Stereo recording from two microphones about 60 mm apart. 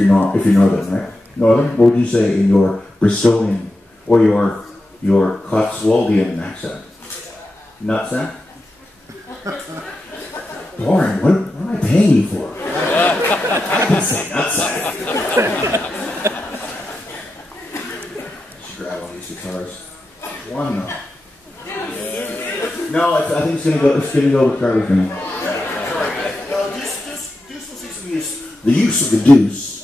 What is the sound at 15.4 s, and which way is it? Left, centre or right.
Speech, right.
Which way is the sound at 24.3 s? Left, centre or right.
Centre.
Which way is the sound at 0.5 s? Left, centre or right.
Centre.